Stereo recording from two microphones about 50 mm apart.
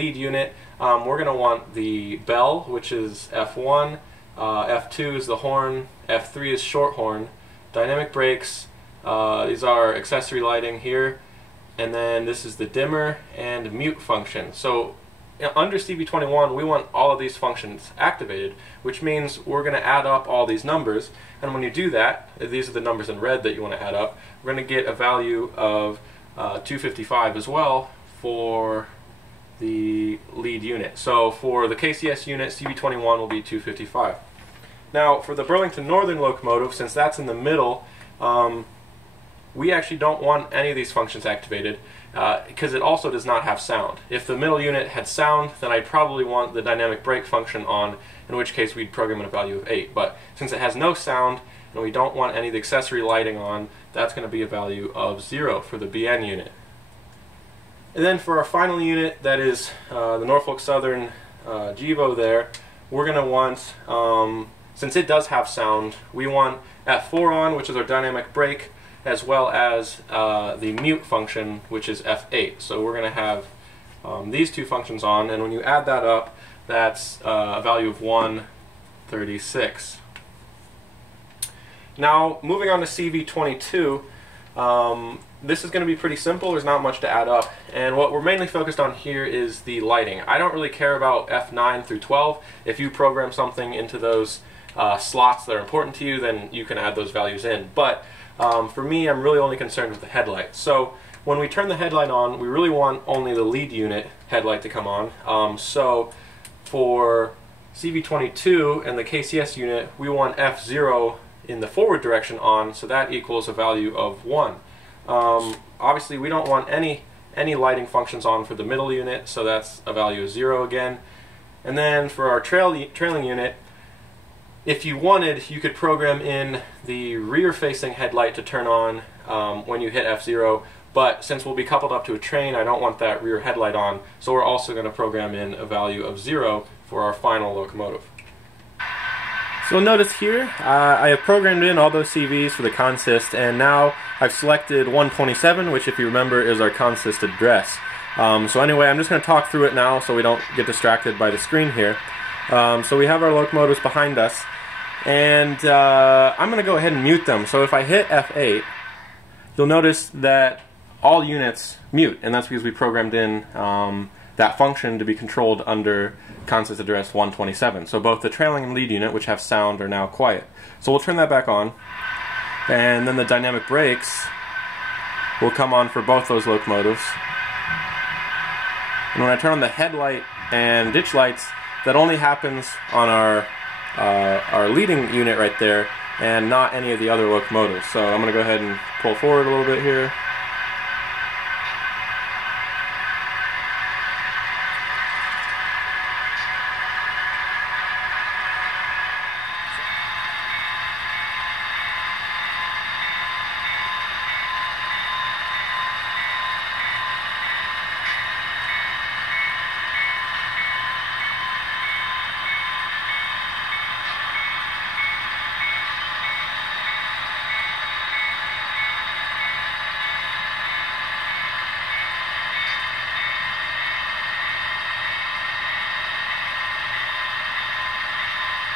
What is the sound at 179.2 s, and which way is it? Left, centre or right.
Speech, left.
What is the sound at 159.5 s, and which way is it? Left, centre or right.
Speech, left.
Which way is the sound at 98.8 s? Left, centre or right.
Centre.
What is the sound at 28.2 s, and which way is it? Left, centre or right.
Speech, centre.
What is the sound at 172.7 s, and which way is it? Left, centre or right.
Speech, left.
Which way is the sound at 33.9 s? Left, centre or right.
Centre.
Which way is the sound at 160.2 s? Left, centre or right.
Left.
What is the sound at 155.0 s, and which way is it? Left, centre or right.
Speech, left.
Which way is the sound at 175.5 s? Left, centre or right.
Left.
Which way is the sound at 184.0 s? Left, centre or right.
Left.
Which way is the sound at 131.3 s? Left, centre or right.
Centre.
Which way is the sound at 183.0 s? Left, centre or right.
Left.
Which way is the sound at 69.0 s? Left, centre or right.
Centre.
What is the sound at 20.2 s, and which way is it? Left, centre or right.
Speech, centre.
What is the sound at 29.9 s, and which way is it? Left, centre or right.
Speech, centre.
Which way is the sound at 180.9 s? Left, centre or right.
Left.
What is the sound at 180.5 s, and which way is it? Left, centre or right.
Speech, left.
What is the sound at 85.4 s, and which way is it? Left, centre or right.
Speech, centre.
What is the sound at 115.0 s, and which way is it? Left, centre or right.
Speech, centre.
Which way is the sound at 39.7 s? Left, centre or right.
Centre.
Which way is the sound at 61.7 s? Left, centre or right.
Right.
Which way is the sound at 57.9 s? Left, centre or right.
Centre.